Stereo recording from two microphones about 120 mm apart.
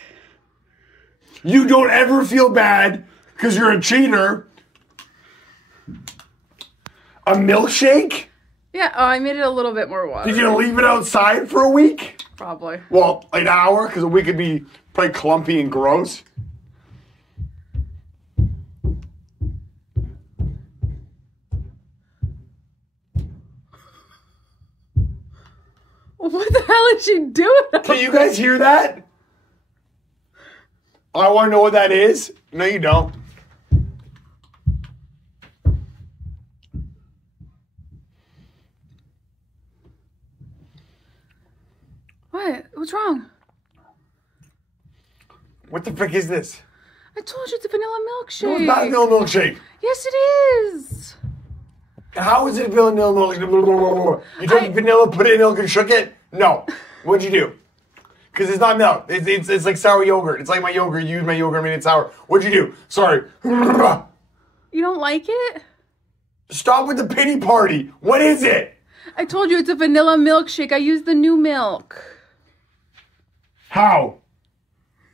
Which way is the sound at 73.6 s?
Centre (ahead or behind).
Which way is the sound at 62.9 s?
Centre (ahead or behind).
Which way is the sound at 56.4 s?
5° left (ahead or behind).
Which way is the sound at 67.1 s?
20° left (ahead or behind).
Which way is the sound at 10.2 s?
15° left (ahead or behind).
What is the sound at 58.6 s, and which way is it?
Speech, 20° left (ahead or behind).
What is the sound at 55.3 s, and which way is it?
A man's voice, 20° left (ahead or behind).